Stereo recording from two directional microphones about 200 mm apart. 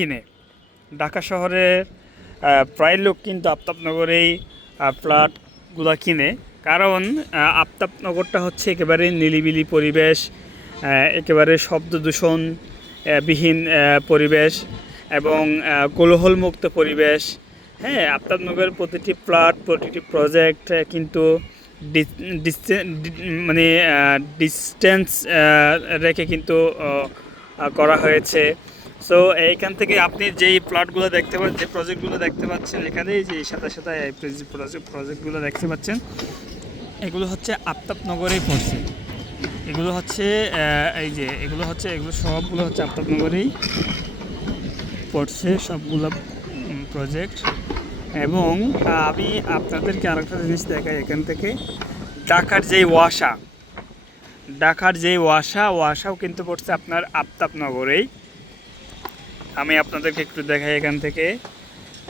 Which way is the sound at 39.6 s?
5° left (ahead or behind).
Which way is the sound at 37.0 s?
Centre (ahead or behind).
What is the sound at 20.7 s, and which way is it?
Speech, 10° right (ahead or behind).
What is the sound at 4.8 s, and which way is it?
Speech, 20° right (ahead or behind).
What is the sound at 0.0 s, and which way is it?
Speech, 5° right (ahead or behind).